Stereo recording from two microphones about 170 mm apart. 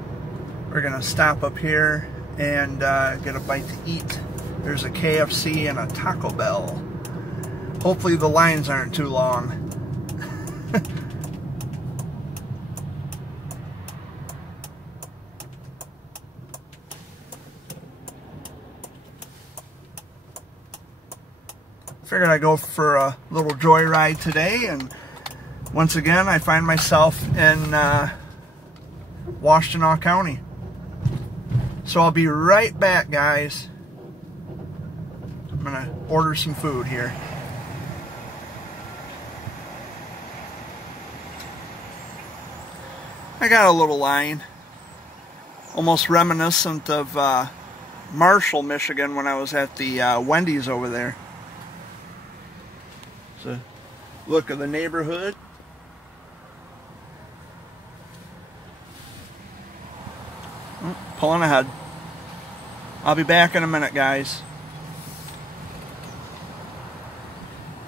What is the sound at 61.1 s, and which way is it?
Speech, 5° right (ahead or behind).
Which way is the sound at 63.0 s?
10° right (ahead or behind).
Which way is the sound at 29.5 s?
10° left (ahead or behind).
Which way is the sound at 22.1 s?
10° left (ahead or behind).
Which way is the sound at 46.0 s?
5° left (ahead or behind).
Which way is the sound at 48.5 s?
15° left (ahead or behind).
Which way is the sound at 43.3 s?
Centre (ahead or behind).